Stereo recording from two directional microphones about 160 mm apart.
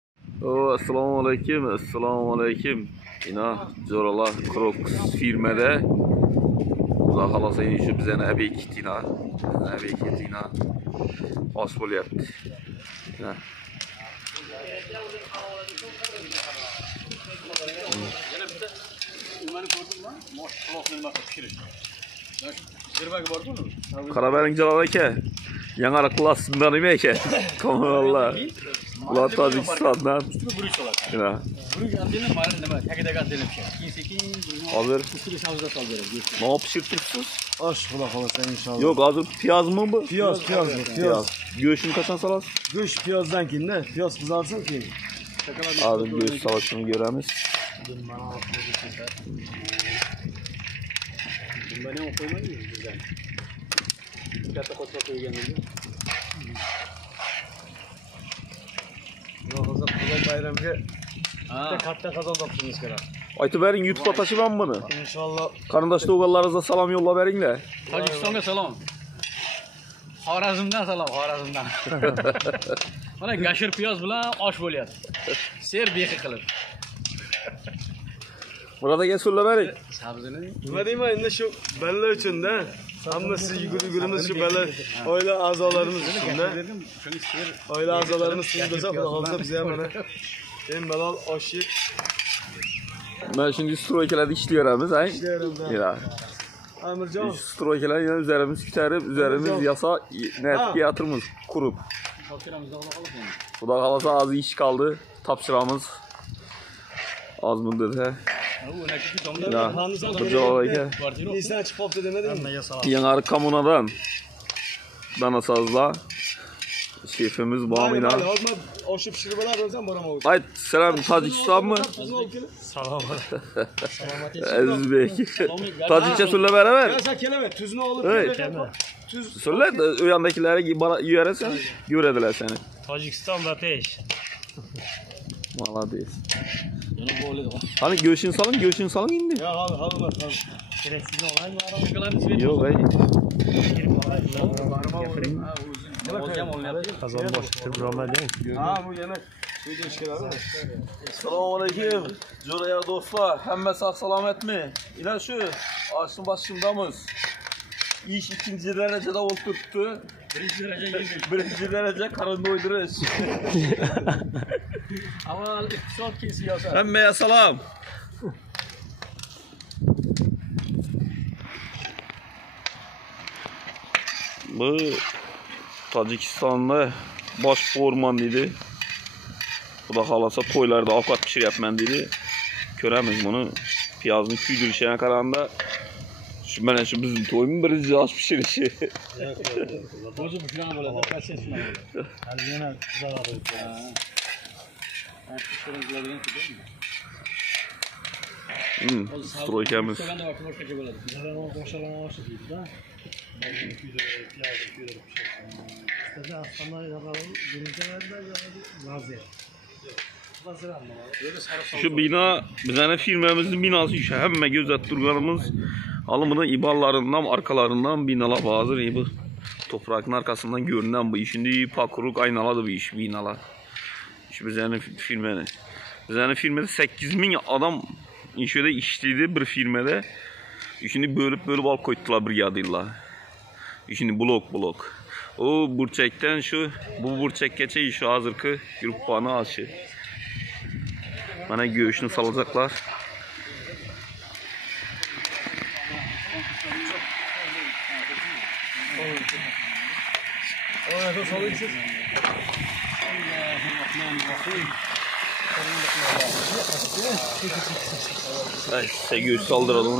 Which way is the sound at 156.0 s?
15° left (ahead or behind).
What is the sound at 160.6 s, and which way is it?
Speech, 60° right (ahead or behind).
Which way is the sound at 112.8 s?
Centre (ahead or behind).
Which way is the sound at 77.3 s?
45° left (ahead or behind).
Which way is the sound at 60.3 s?
15° left (ahead or behind).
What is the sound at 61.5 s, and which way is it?
Speech, 5° left (ahead or behind).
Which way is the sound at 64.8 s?
45° left (ahead or behind).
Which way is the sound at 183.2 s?
5° right (ahead or behind).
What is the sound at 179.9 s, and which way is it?
Speech, 5° right (ahead or behind).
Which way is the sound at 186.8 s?
10° right (ahead or behind).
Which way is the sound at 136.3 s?
65° left (ahead or behind).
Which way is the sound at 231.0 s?
Centre (ahead or behind).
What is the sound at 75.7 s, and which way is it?
Speech, 35° left (ahead or behind).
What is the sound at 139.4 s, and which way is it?
Speech, 30° left (ahead or behind).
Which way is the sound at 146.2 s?
Centre (ahead or behind).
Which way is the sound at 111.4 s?
90° left.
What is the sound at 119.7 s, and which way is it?
Speech, 90° left.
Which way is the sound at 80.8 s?
20° left (ahead or behind).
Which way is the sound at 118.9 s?
75° left (ahead or behind).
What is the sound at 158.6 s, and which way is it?
Speech, 20° left (ahead or behind).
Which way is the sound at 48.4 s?
20° left (ahead or behind).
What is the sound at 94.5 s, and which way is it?
Speech, 10° left (ahead or behind).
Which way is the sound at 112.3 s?
25° left (ahead or behind).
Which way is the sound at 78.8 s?
10° left (ahead or behind).